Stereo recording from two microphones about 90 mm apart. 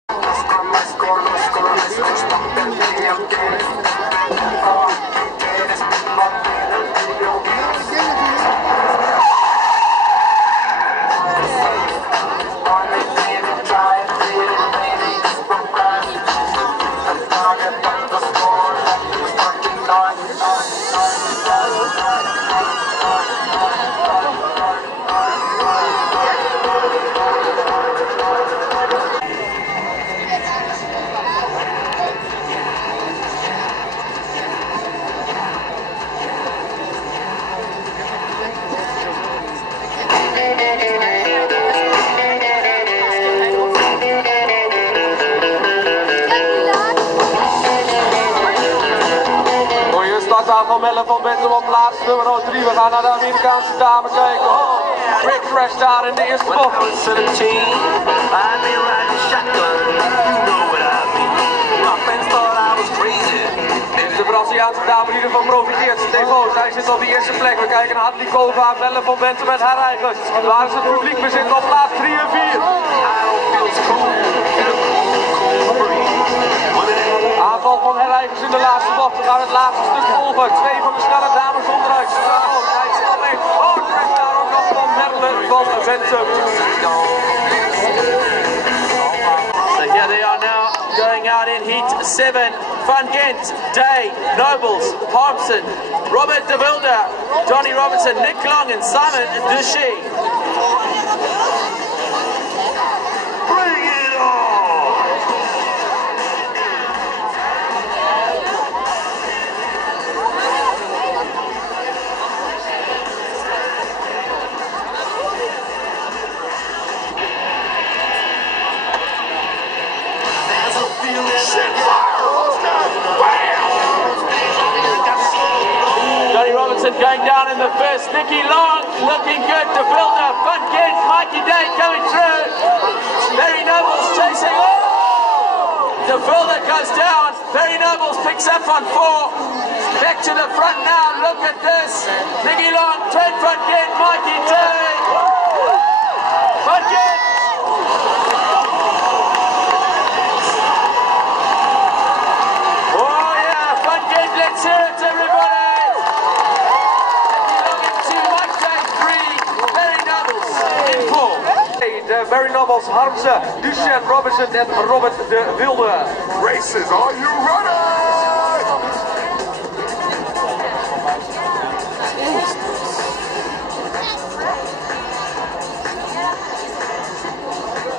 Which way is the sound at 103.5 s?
40° left (ahead or behind).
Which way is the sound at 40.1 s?
35° left (ahead or behind).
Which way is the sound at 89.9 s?
30° left (ahead or behind).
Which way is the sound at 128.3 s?
10° right (ahead or behind).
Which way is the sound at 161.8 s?
30° left (ahead or behind).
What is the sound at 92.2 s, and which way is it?
Speech, 30° left (ahead or behind).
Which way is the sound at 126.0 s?
15° right (ahead or behind).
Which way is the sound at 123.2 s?
10° left (ahead or behind).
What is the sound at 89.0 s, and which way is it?
Music, 40° left (ahead or behind).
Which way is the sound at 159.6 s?
45° left (ahead or behind).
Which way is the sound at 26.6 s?
20° left (ahead or behind).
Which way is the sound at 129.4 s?
Centre (ahead or behind).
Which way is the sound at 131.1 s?
20° left (ahead or behind).